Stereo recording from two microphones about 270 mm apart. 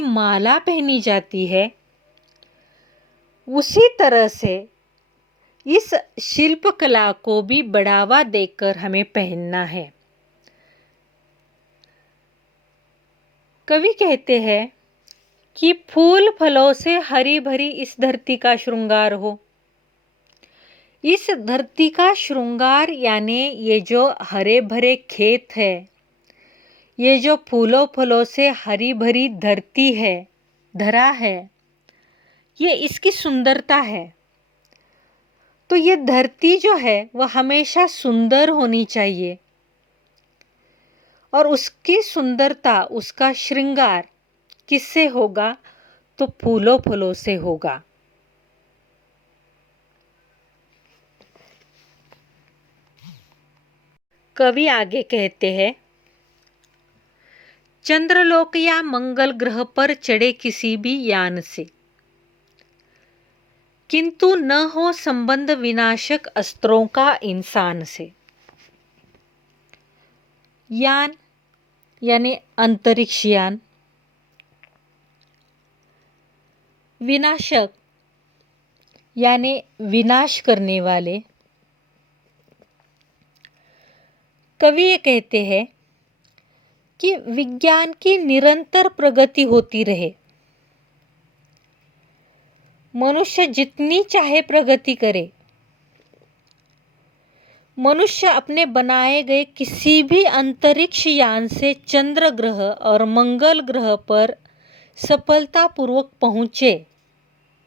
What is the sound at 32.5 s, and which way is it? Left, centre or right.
A woman's voice, centre.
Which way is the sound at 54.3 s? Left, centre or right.
Centre.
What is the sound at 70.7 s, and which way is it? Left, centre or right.
A woman's voice, centre.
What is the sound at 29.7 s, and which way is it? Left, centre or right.
Speech, centre.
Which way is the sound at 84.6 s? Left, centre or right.
Right.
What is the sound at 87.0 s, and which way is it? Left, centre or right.
A woman's voice, centre.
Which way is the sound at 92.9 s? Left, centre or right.
Right.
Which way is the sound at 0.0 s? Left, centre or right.
Centre.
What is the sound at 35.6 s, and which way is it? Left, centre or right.
Speech, centre.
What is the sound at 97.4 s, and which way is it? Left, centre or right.
A woman's voice, centre.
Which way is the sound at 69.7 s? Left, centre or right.
Centre.